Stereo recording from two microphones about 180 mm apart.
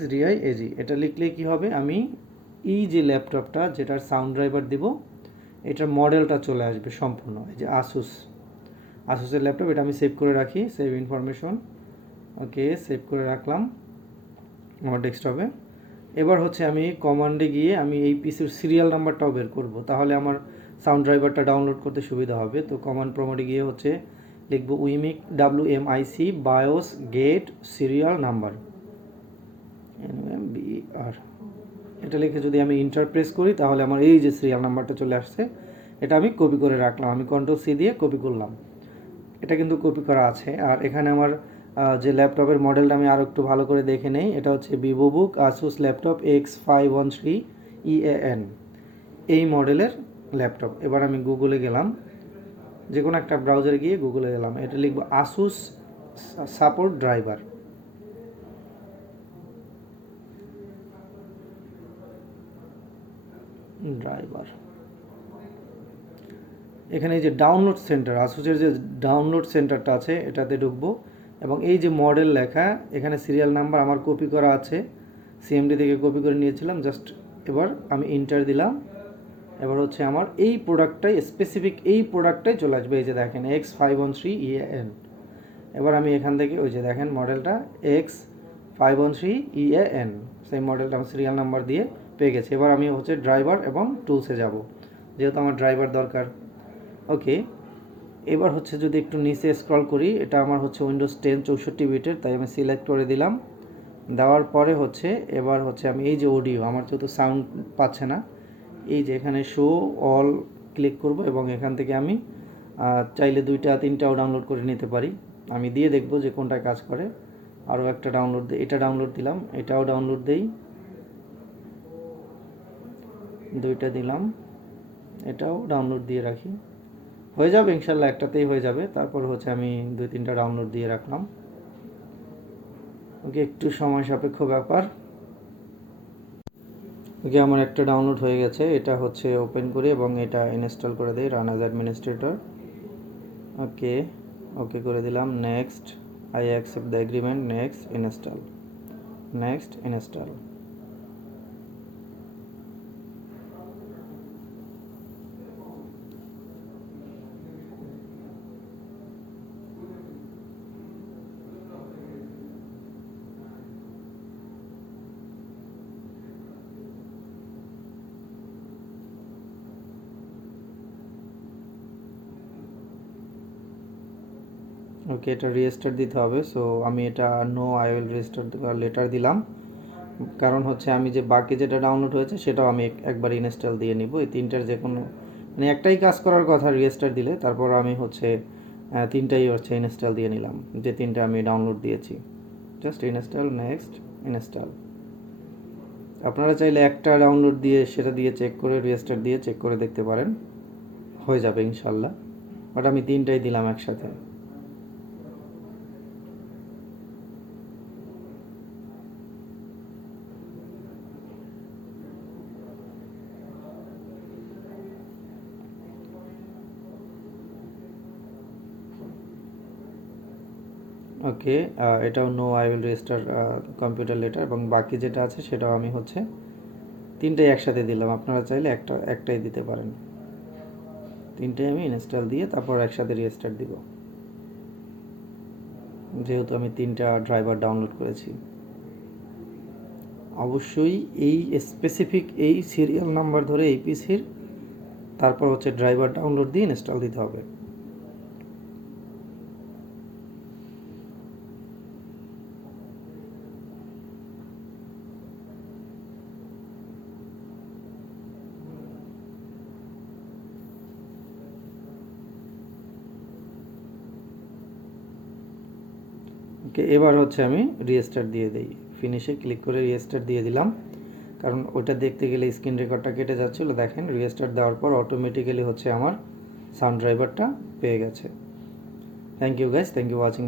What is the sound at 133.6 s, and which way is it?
Speech, 35° right (ahead or behind).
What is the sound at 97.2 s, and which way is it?
A man's voice, 90° right.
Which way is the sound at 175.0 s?
35° right (ahead or behind).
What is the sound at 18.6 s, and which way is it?
Speech, 35° right (ahead or behind).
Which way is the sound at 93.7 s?
40° right (ahead or behind).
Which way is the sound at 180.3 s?
35° right (ahead or behind).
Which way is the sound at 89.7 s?
40° right (ahead or behind).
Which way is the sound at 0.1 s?
80° right.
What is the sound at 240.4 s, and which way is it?
Speech, 40° right (ahead or behind).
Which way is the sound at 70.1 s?
40° right (ahead or behind).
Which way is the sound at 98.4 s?
35° right (ahead or behind).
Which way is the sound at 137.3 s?
35° right (ahead or behind).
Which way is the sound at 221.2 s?
40° right (ahead or behind).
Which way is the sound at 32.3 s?
40° right (ahead or behind).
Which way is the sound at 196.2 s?
35° right (ahead or behind).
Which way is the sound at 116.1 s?
35° right (ahead or behind).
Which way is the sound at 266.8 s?
40° right (ahead or behind).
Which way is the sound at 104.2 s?
40° right (ahead or behind).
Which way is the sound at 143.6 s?
35° right (ahead or behind).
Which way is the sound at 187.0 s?
35° right (ahead or behind).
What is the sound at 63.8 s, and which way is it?
A man's voice, 40° right (ahead or behind).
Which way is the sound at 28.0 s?
40° right (ahead or behind).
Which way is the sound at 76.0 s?
40° right (ahead or behind).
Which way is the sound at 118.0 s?
35° right (ahead or behind).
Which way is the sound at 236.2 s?
35° right (ahead or behind).